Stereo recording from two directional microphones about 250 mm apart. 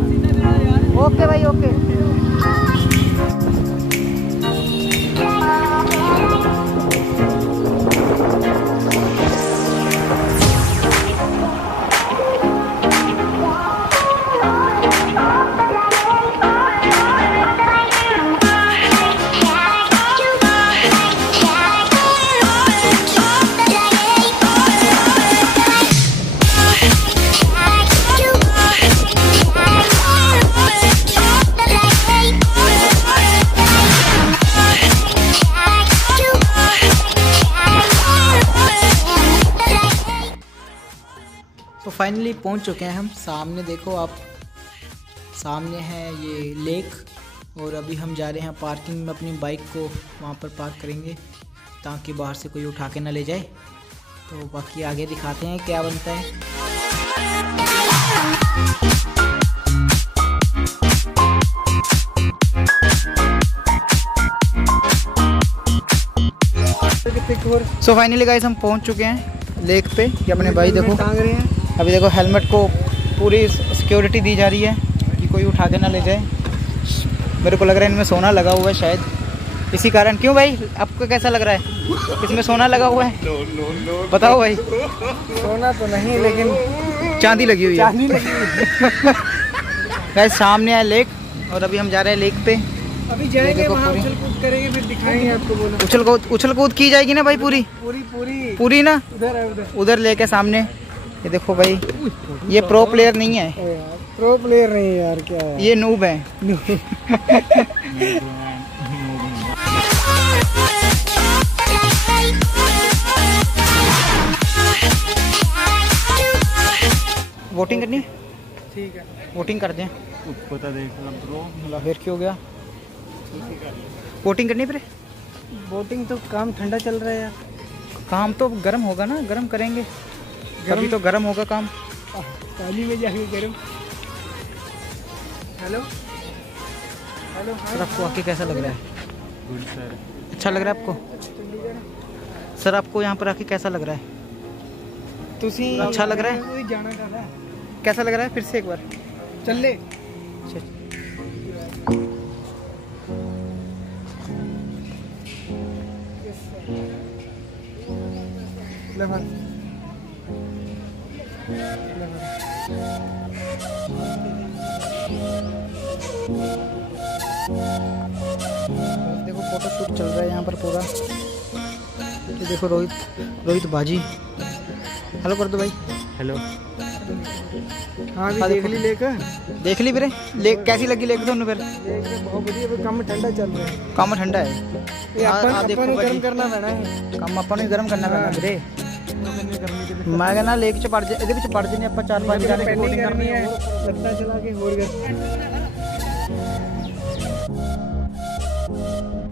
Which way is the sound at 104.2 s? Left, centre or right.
Right.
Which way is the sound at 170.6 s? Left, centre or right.
Centre.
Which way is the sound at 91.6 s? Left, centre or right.
Centre.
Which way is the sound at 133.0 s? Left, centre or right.
Left.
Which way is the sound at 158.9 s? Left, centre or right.
Right.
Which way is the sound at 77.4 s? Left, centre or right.
Centre.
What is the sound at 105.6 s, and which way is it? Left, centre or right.
Speech, centre.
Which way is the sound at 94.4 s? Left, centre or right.
Right.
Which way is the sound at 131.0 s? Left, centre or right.
Centre.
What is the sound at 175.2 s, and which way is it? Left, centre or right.
Music, centre.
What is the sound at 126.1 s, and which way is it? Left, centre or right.
Speech, centre.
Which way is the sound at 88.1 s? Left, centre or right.
Centre.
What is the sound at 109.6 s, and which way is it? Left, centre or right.
Music, centre.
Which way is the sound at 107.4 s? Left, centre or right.
Right.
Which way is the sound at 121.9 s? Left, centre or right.
Centre.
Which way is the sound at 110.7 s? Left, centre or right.
Centre.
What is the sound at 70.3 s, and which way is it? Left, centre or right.
Speech, centre.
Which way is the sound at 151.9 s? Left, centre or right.
Centre.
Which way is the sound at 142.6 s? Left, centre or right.
Centre.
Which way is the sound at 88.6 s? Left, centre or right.
Centre.